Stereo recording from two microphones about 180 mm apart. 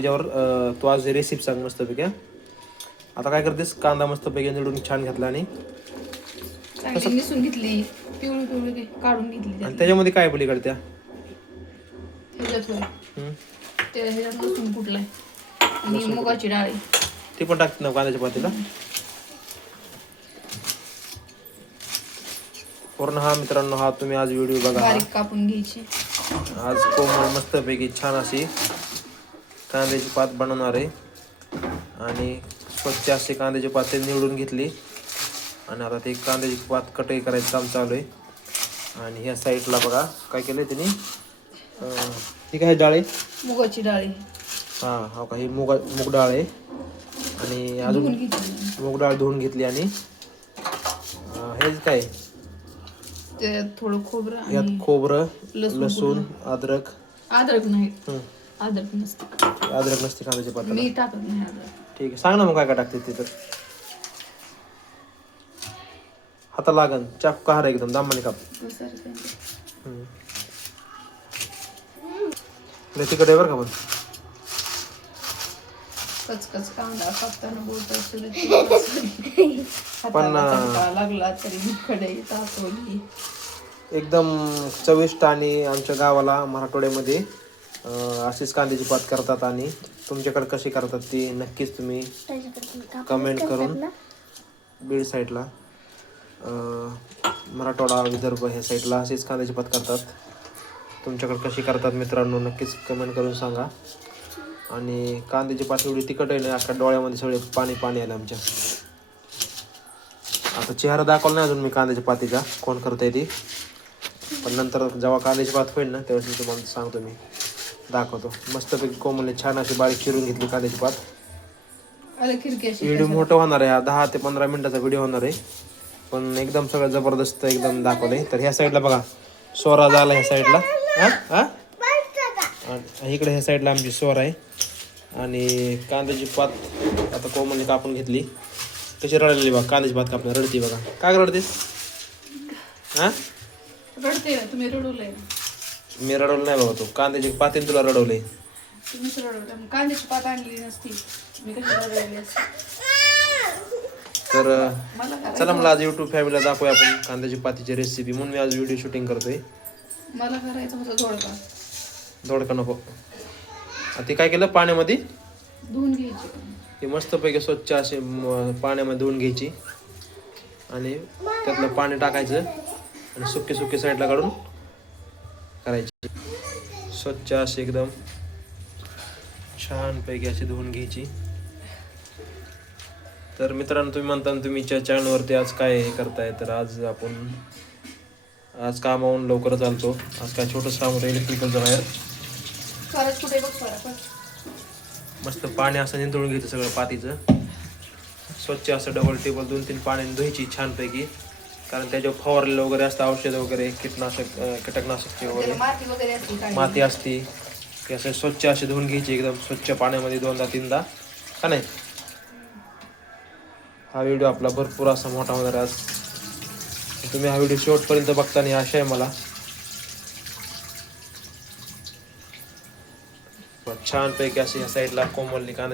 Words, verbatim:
त्याच्यावर तू आज रेसिपी सांग मस्तपैकी. आता काय करतेस, कांदा मस्तपैकी निवडून छान घातला आणि निसून घेतली, पिवळी पिवळी काढून घेतली. आणि त्याच्यामध्ये काय बोली करत्या ते लसूण कुठलाय आणि मुगाची डाळ ते पण टाकते ना कांद्याच्या पातीला. पूर्ण हा मित्रांनो हा तुम्ही आज व्हिडिओ बघा. बारीक कापून घ्यायची. आज कोमल मस्तपैकी छान अशी कांद्याची पात बनवणार आहे आणि स्वच्छ असे कांद्याची पाते निवडून घेतली आणि आता ते कांद्याची पात कटाई करायचं काम चालू आहे. आणि ह्या साईडला बघा काय केलंय त्यांनी, ही काय डाळ आहे, मुगाची डाळ आहे. हा हा का ही मुगा मूग डाळ आहे आणि अजून मूग डाळ धुवून घेतली. आणि हेच काय थोडं खोबरं, यात खोबरं, लसूण, अद्रक अद्रक नाही अद्रक नसते अद्रक नसते कांद्याच्या पात्याला, मी टाकत नाही अद्रक. ठीक आहे, सांग ना मग काय काय टाकते तिथं. हाता लागन चाप कहार एकदम दामाने काप. तिकडे बरं का पण कचकच कांदा कापताना बोलत असेल पण लागला तरी खडे तापवली. एकदम चविष्ट आणि आमच्या गावाला मराठवाड्यामध्ये अशीच कांद्याची पात करतात आणि तुमच्याकडे कशी करतात ती नक्कीच तुम्ही कमेंट करून बीड साईडला मराठवाडा विदर्भ ह्या साईडला अशीच कांद्याची पात करतात. तुमच्याकडे कशी करतात मित्रांनो नक्कीच कमेंट करून सांगा. आणि कांद्याची पात एवढी तिखट आहे ना अख्खा डोळ्यामध्ये सगळे पाणी पाणी आलं आमच्या. आता चेहरा दाखवला नाही अजून मी कांद्याच्या पातीचा कोण करता येते, पण नंतर जेव्हा कांद्याची पात होईल ना त्यावेळेस मी तुम्हाला सांगतो, मी दाखवतो. मस्तपैकी कोमलने छान अशी बारीक चिरून घेतली कांद्याची पात. व्हिडिओ मोठं होणार आहे, हा दहा ते पंधरा मिनिटाचा व्हिडिओ होणार आहे पण एकदम सगळं जबरदस्त एकदम दाखवलंय. तर ह्या साईडला बघा सोरा झाला, ह्या साईडला हा इकडे ह्या साईडला आमची सोर आहे. आणि कांद्याची पात आता कोमलने कापून घेतली. कशी रडलेली बघा कांद्याची पात कापली, रडती बघा. काय रडतेस हा रडते तुम्ही रडवलंय, मी रडवलं नाही बाबा. तू कांद्याची पातीने तुला रडवलंय, तुम्हीच रडवलं. कांद्याची पात आणली नसती मी कशी रडवली असती. तर चला मला आज युट्यूब फॅमिलीला दाखवूया आपण कांद्याची पातीची रेसिपी, म्हणून मी आज व्हिडिओ शूटिंग करतोय. मला करायचं होतं दोडका. दोडका नको. ते काय केलं पाण्यामध्ये धुवून घ्यायची, ते मस्तपैकी स्वच्छ असे पाण्यामध्ये धुवून घ्यायची आणि त्यातलं पाणी टाकायचं आणि सुके सुके साईडला काढून करायची. स्वच्छ असे एकदम छानपैकी अशी धुवून घ्यायची. तर मित्रांनो तुम्ही म्हणता तुम्ही चॅनलवरती आज काय हे करताय, तर आज आपण आज कामावून लवकर चालतो. आज काय छोटंच काम होतं इलेक्ट्रिकलचं बाहेर. मस्त पाणी असं निंदळून घ्यायचं सगळं पातीचं, स्वच्छ असं डबल टेबल दोन तीन पाण्याने धुवायची छानपैकी, कारण त्याच्यावर फवारलेलं वगैरे असतं औषध वगैरे कीटनाशक कीटकनाशक वगैरे माती असती की असं स्वच्छ असे धुवून घ्यायची एकदम स्वच्छ पाण्यामध्ये दोनदा तीनदा का नाही. हा व्हिडिओ आपला भरपूर असा मोठा होणार आज. तुम्ही हा व्हिडिओ शेवटपर्यंत बघताना आशा आहे मला. छानपैकी अशी ह्या साईडला कोमलनी कांदा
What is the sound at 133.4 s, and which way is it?
Speech, 50° left (ahead or behind).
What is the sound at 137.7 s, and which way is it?
Speech, 30° left (ahead or behind).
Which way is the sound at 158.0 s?
5° left (ahead or behind).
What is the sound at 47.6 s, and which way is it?
Speech, 15° left (ahead or behind).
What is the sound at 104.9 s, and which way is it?
Speech, 10° left (ahead or behind).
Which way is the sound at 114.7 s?
15° left (ahead or behind).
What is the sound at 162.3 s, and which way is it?
Speech, 10° left (ahead or behind).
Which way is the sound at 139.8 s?
40° left (ahead or behind).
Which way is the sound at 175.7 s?
5° left (ahead or behind).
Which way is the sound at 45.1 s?
15° left (ahead or behind).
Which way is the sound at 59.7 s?
25° left (ahead or behind).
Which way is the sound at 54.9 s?
15° left (ahead or behind).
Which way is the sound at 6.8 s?
60° left (ahead or behind).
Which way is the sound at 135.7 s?
35° left (ahead or behind).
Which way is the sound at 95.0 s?
10° left (ahead or behind).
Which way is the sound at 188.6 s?
Centre (ahead or behind).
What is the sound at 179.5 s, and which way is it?
Speech, 5° right (ahead or behind).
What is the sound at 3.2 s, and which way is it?
A man's voice, 10° left (ahead or behind).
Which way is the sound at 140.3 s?
25° left (ahead or behind).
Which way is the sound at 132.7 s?
40° left (ahead or behind).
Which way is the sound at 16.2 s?
50° left (ahead or behind).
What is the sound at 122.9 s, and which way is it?
A man's voice, 10° left (ahead or behind).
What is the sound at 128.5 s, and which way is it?
Speech, 30° left (ahead or behind).